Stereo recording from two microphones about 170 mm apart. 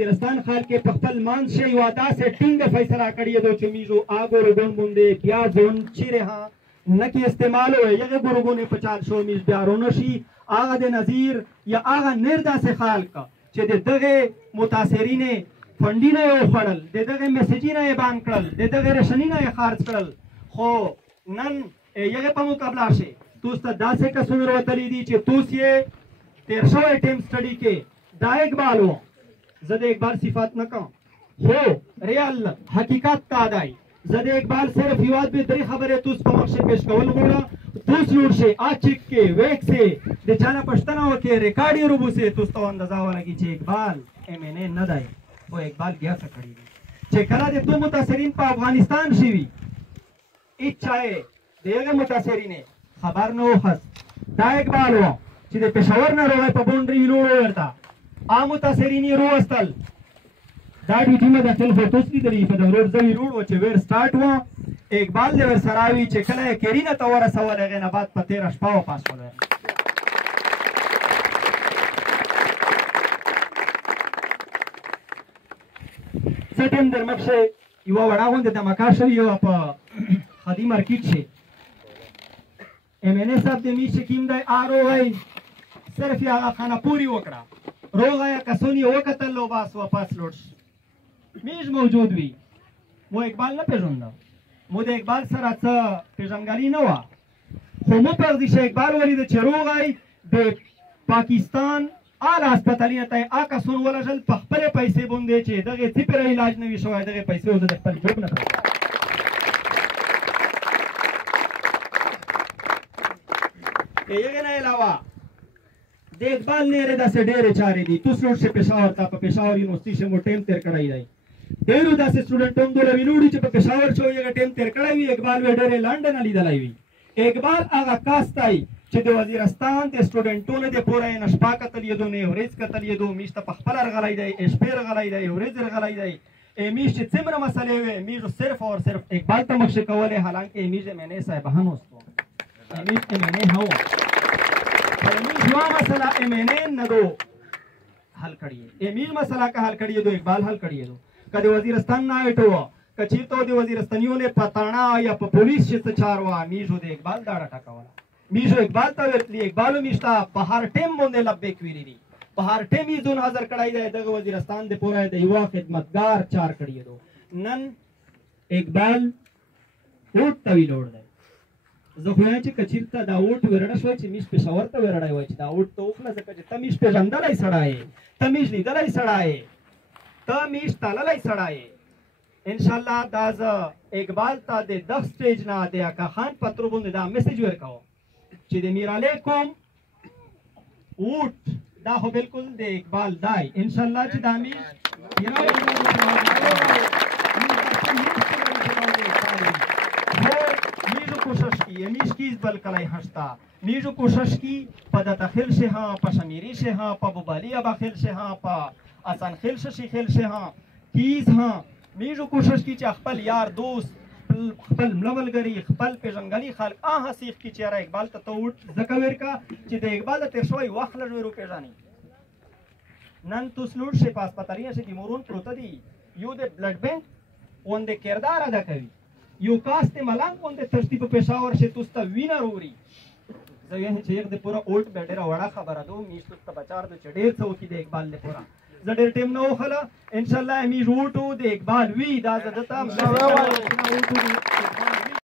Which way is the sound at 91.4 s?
20° right (ahead or behind).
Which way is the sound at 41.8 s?
15° right (ahead or behind).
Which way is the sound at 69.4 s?
55° right (ahead or behind).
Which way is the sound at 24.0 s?
10° right (ahead or behind).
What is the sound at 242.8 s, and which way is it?
A man's voice, 55° right (ahead or behind).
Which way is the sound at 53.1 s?
5° left (ahead or behind).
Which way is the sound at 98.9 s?
10° right (ahead or behind).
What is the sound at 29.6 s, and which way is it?
A man's voice, 30° right (ahead or behind).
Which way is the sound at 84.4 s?
10° right (ahead or behind).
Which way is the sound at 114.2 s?
55° left (ahead or behind).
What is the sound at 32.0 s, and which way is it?
Speech, 20° right (ahead or behind).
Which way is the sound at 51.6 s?
5° left (ahead or behind).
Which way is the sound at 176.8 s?
15° left (ahead or behind).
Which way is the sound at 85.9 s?
15° right (ahead or behind).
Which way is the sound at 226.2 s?
10° right (ahead or behind).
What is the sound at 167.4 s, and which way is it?
Speech, 55° left (ahead or behind).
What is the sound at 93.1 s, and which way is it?
A man's voice, 25° right (ahead or behind).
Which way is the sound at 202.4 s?
Centre (ahead or behind).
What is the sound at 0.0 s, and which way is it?
A man's voice, 60° right (ahead or behind).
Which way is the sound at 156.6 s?
10° left (ahead or behind).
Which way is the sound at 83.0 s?
20° right (ahead or behind).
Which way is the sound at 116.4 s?
70° left (ahead or behind).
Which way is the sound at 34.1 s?
25° right (ahead or behind).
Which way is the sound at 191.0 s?
50° right (ahead or behind).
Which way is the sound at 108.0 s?
55° right (ahead or behind).